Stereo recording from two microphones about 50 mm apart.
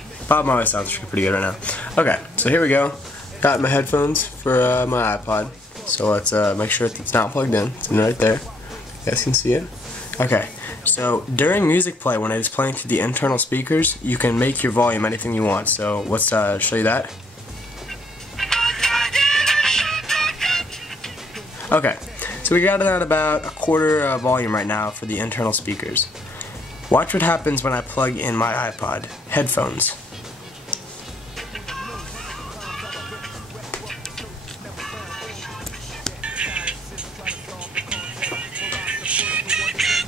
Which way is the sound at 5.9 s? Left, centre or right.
Left.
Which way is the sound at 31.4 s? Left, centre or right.
Centre.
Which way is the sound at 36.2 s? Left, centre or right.
Right.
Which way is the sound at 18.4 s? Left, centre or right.
Centre.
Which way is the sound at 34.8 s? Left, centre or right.
Centre.